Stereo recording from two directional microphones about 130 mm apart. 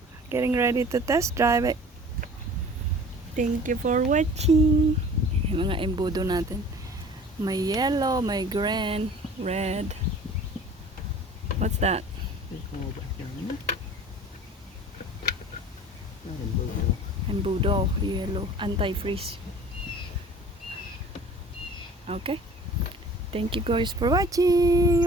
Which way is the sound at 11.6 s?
55° right (ahead or behind).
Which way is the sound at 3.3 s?
85° right.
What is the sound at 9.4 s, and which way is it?
Speech, 55° right (ahead or behind).